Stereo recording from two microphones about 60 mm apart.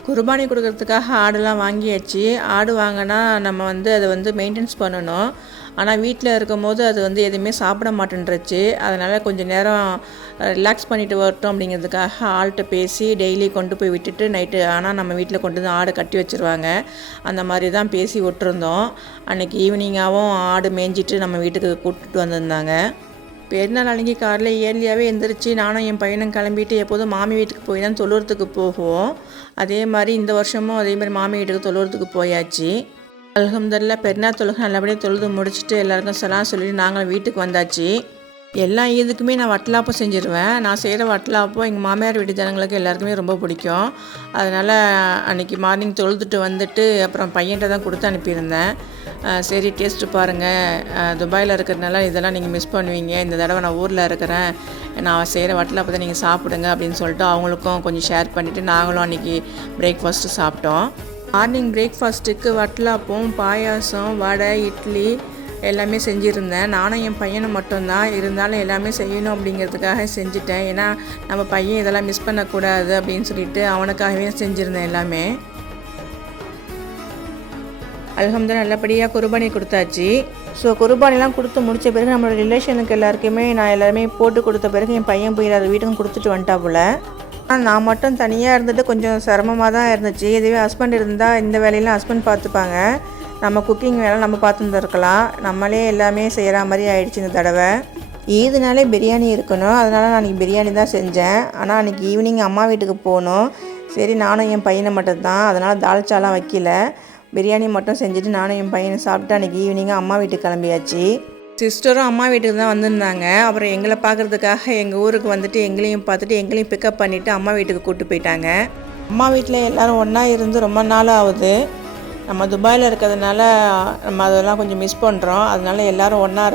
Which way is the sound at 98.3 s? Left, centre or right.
Right.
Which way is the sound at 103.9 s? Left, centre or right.
Right.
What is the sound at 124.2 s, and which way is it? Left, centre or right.
Speech, right.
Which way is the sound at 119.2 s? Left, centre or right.
Right.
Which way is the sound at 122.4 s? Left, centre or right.
Right.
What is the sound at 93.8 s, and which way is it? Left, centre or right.
Speech, centre.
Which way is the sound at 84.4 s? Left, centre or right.
Centre.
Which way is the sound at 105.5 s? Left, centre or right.
Right.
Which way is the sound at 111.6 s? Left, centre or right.
Right.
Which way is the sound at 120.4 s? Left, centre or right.
Right.